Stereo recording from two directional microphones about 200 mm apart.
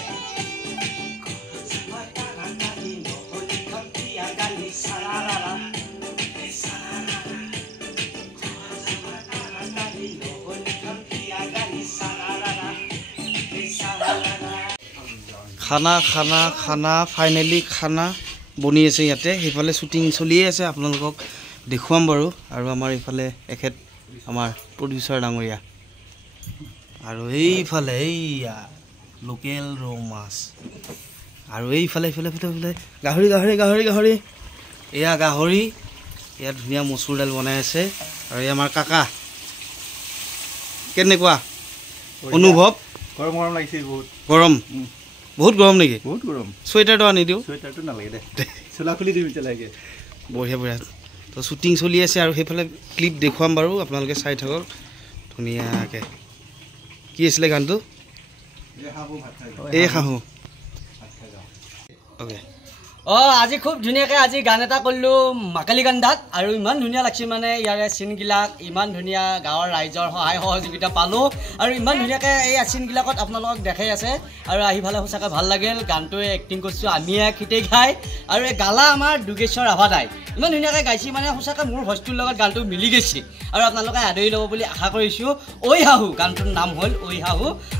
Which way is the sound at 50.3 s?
5° right (ahead or behind).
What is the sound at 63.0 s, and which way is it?
Speech, centre (ahead or behind).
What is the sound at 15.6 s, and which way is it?
A man's voice, centre (ahead or behind).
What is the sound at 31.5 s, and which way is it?
A man's voice, 5° left (ahead or behind).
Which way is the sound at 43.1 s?
10° left (ahead or behind).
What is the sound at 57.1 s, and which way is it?
Speech, centre (ahead or behind).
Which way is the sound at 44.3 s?
Centre (ahead or behind).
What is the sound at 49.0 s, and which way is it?
Speech, 45° right (ahead or behind).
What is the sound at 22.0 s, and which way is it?
Speech, 5° right (ahead or behind).